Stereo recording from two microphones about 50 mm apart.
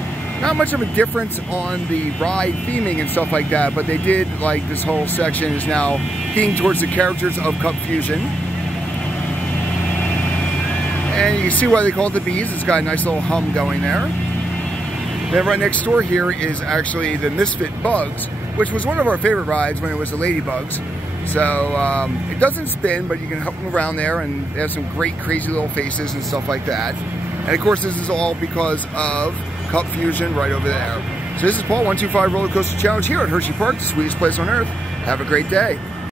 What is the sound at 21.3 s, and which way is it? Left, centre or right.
Speech, left.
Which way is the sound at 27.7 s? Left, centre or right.
Left.